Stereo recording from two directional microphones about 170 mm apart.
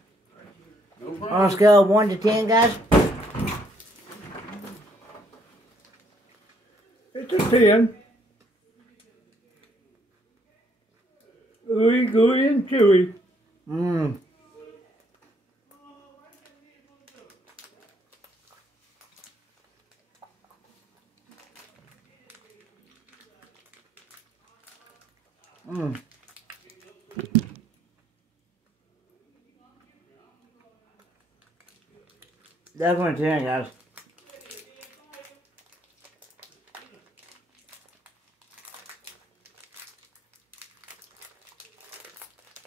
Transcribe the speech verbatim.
No On a scale of one to ten, guys? It's a ten. Ooey gooey and chewy. Mmm. Mmm. Definitely ten, guys.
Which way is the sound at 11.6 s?
30° left (ahead or behind).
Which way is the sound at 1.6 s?
20° right (ahead or behind).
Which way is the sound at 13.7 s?
20° right (ahead or behind).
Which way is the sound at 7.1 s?
35° left (ahead or behind).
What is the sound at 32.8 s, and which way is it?
Speech, 10° right (ahead or behind).